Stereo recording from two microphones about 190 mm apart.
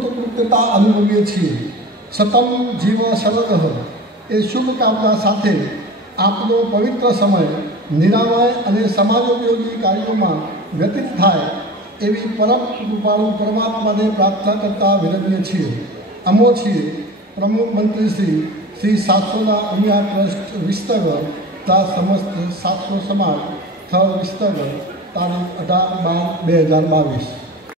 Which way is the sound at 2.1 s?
55° right (ahead or behind).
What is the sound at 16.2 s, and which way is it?
A man's voice, 55° right (ahead or behind).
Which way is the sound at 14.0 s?
55° right (ahead or behind).